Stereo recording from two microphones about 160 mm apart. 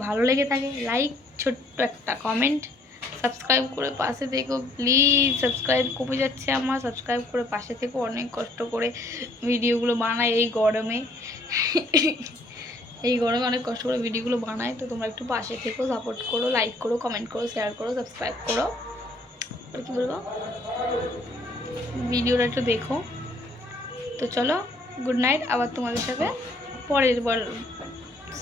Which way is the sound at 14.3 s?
15° right (ahead or behind).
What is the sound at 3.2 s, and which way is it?
A woman's voice, 15° right (ahead or behind).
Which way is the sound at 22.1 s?
20° right (ahead or behind).